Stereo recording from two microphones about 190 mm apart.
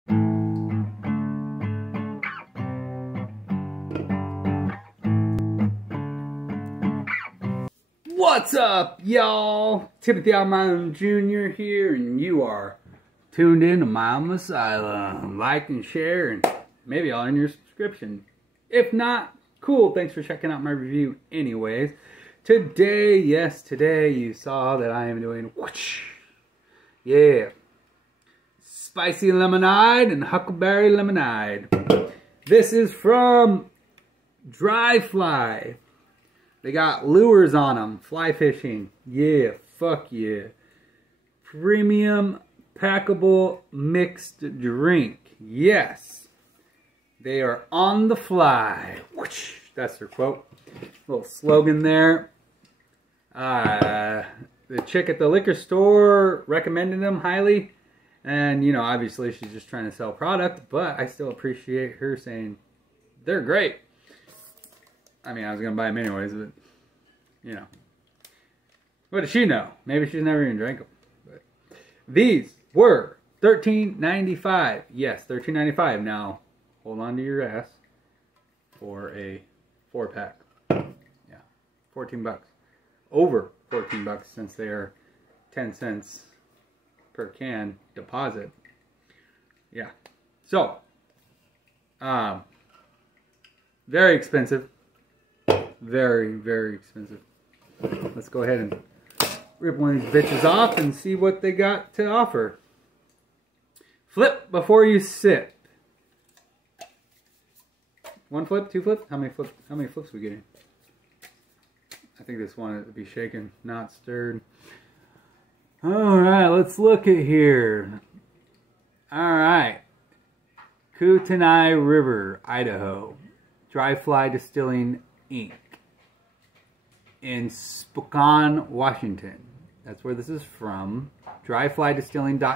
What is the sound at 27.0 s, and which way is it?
Speech, 5° right (ahead or behind).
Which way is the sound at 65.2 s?
Centre (ahead or behind).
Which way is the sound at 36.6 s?
Centre (ahead or behind).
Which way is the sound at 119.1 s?
10° right (ahead or behind).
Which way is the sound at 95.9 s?
Centre (ahead or behind).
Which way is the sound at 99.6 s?
20° left (ahead or behind).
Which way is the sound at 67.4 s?
10° right (ahead or behind).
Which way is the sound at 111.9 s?
Centre (ahead or behind).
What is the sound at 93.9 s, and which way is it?
Speech, centre (ahead or behind).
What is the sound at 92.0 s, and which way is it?
Speech, centre (ahead or behind).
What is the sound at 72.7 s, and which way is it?
Speech, 5° right (ahead or behind).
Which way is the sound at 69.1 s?
Centre (ahead or behind).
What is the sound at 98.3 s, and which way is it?
Speech, 10° left (ahead or behind).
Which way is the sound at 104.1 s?
5° right (ahead or behind).